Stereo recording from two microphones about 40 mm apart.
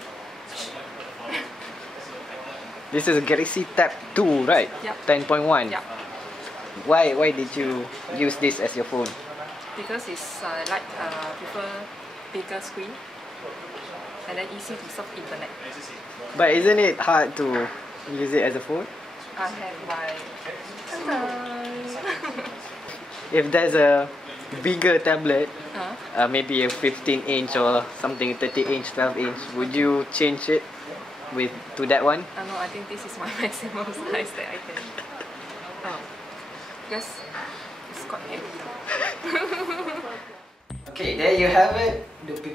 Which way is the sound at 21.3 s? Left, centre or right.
Centre.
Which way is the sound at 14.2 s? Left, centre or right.
Centre.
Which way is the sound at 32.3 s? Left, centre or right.
Centre.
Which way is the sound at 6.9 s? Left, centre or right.
Left.